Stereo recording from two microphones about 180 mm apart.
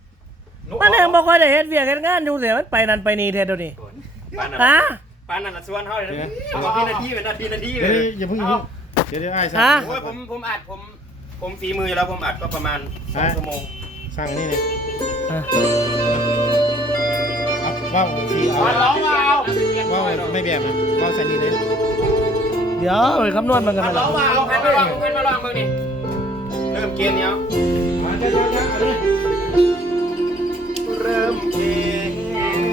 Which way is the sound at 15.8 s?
25° left (ahead or behind).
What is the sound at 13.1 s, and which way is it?
Speech, 40° left (ahead or behind).